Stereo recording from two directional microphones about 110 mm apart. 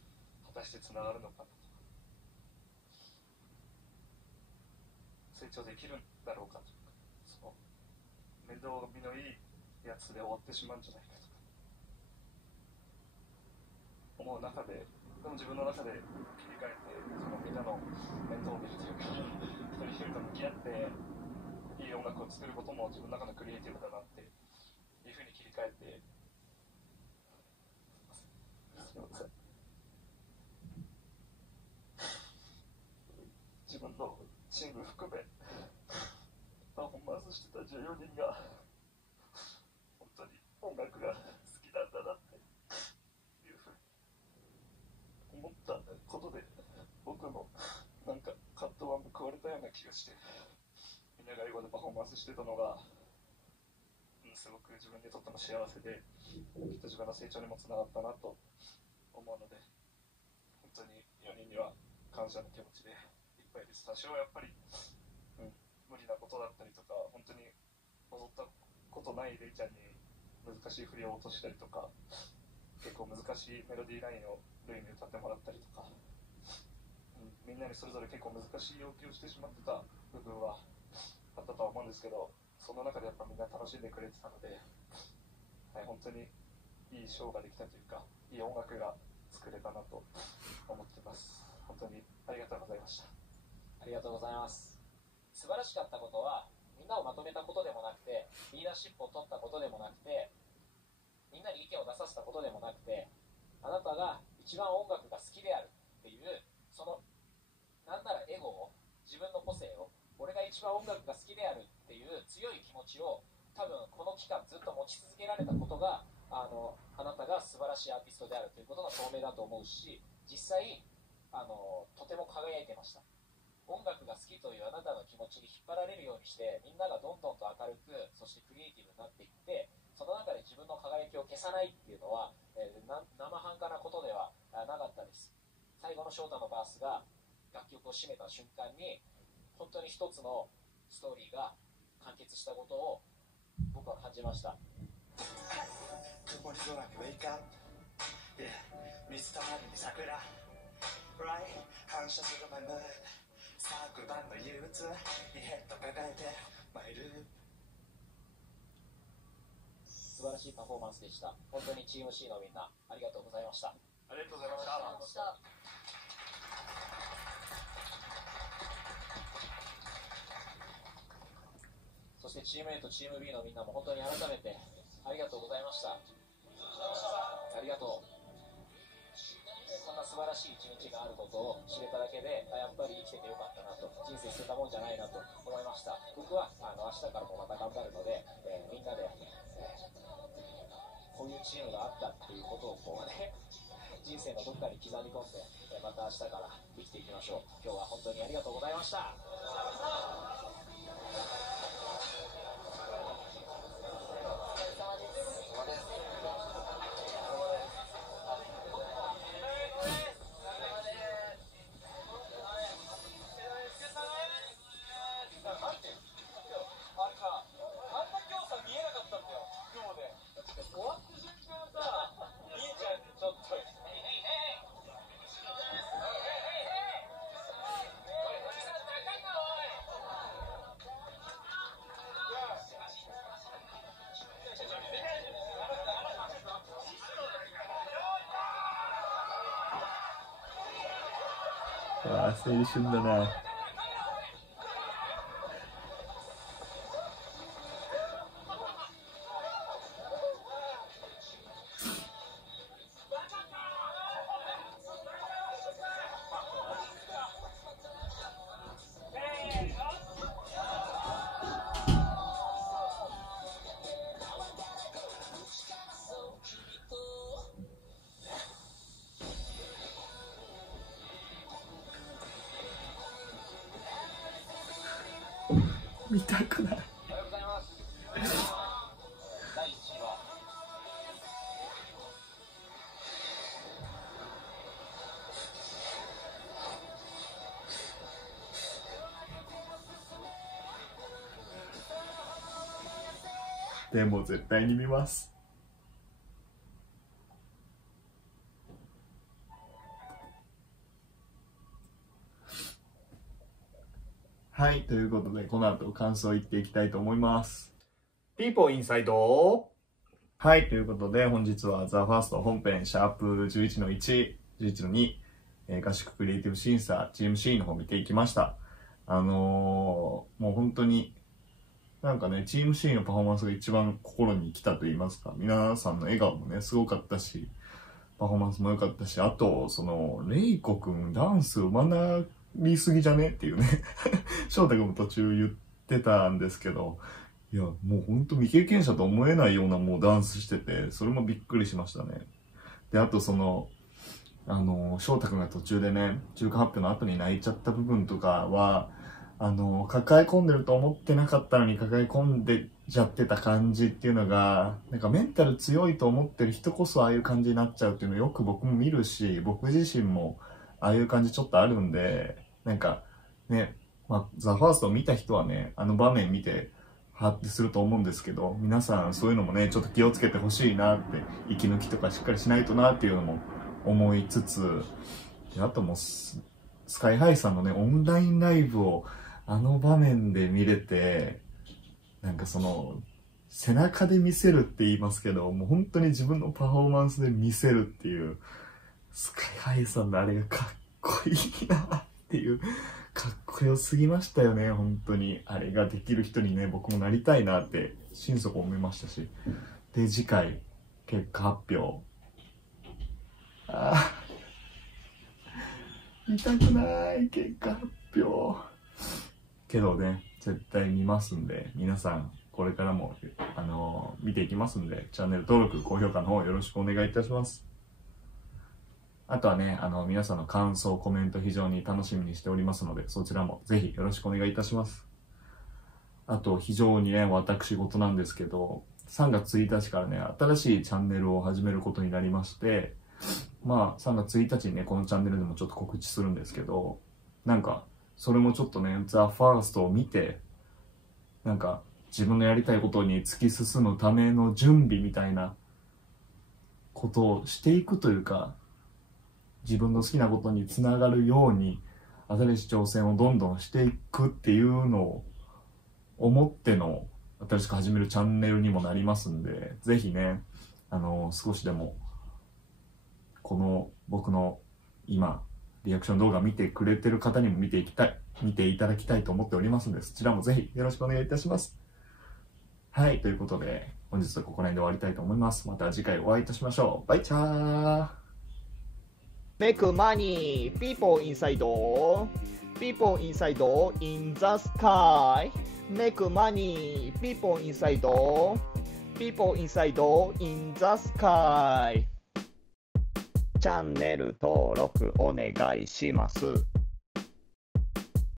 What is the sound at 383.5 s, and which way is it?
Speech, 35° left (ahead or behind).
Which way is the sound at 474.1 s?
30° left (ahead or behind).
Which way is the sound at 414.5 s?
30° left (ahead or behind).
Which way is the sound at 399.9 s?
35° left (ahead or behind).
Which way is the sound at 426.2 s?
30° left (ahead or behind).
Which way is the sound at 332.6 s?
30° left (ahead or behind).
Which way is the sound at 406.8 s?
30° left (ahead or behind).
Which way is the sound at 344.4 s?
30° left (ahead or behind).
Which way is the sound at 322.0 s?
30° left (ahead or behind).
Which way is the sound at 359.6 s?
30° left (ahead or behind).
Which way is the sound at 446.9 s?
30° left (ahead or behind).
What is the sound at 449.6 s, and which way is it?
Speech, 35° left (ahead or behind).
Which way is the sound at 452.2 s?
30° left (ahead or behind).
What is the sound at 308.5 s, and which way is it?
Speech, 10° left (ahead or behind).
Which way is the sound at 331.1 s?
30° left (ahead or behind).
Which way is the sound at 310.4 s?
30° left (ahead or behind).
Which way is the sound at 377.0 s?
30° left (ahead or behind).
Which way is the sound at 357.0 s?
30° left (ahead or behind).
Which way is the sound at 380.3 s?
35° left (ahead or behind).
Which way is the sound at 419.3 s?
35° left (ahead or behind).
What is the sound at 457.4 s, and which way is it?
Speech, 35° left (ahead or behind).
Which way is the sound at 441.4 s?
35° left (ahead or behind).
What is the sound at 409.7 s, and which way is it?
Speech, 30° left (ahead or behind).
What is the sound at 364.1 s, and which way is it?
Speech, 35° left (ahead or behind).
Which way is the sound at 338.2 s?
30° left (ahead or behind).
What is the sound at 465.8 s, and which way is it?
Speech, 30° left (ahead or behind).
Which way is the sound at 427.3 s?
30° left (ahead or behind).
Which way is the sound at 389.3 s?
35° left (ahead or behind).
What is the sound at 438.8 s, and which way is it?
Speech, 30° left (ahead or behind).